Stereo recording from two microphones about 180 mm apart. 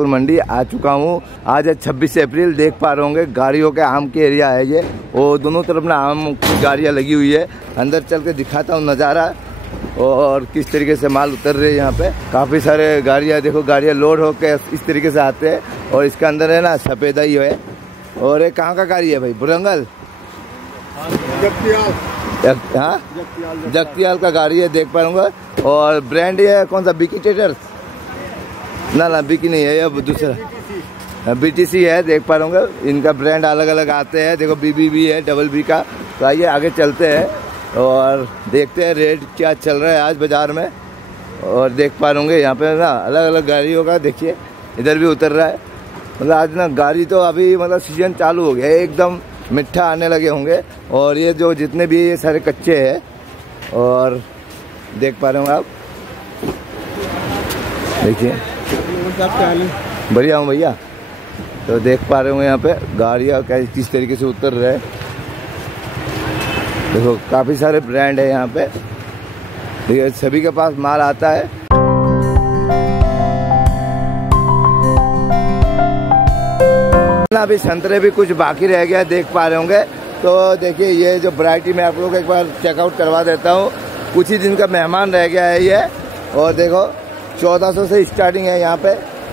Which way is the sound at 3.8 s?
5° left (ahead or behind).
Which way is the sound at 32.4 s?
15° left (ahead or behind).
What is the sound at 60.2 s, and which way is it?
Speech, 15° right (ahead or behind).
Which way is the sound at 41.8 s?
Centre (ahead or behind).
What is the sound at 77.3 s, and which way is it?
Speech, 15° right (ahead or behind).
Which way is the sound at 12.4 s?
5° right (ahead or behind).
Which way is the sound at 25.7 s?
10° left (ahead or behind).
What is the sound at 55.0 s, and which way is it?
Speech, 35° right (ahead or behind).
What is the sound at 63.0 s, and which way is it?
Speech, 30° right (ahead or behind).